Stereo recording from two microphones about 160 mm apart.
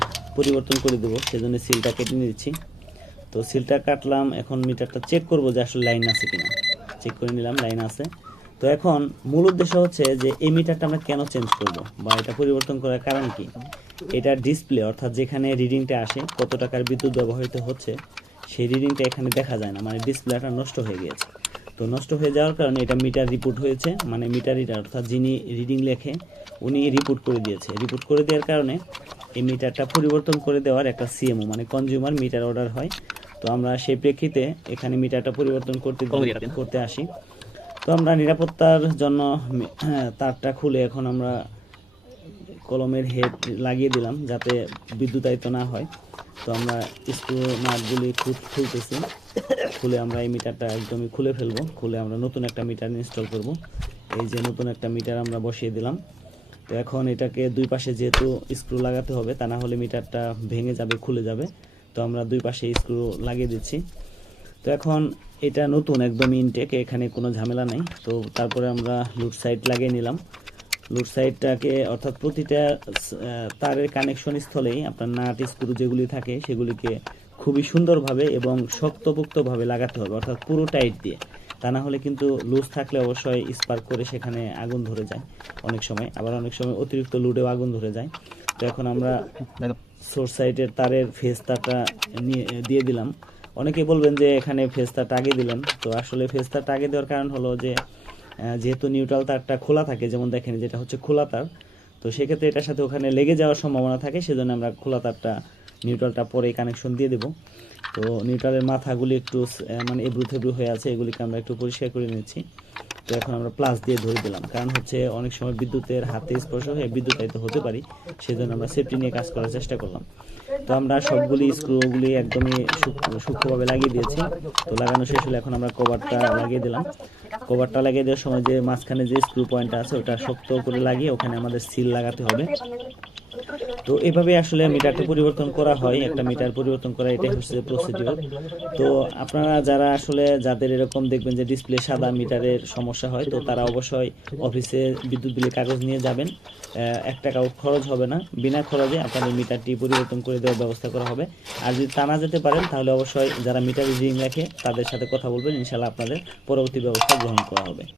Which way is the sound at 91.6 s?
Centre (ahead or behind).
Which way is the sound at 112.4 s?
10° left (ahead or behind).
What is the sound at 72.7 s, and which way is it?
Speech, centre (ahead or behind).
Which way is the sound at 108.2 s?
Centre (ahead or behind).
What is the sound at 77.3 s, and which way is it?
Speech, 10° left (ahead or behind).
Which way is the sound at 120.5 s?
10° left (ahead or behind).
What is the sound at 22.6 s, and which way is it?
Speech, 5° left (ahead or behind).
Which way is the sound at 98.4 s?
15° left (ahead or behind).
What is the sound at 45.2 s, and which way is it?
Speech, 15° left (ahead or behind).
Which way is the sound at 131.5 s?
15° left (ahead or behind).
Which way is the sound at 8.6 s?
15° left (ahead or behind).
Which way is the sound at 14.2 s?
15° left (ahead or behind).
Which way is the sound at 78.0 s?
Centre (ahead or behind).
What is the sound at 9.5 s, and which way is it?
Speech, centre (ahead or behind).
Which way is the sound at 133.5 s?
Centre (ahead or behind).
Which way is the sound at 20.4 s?
15° left (ahead or behind).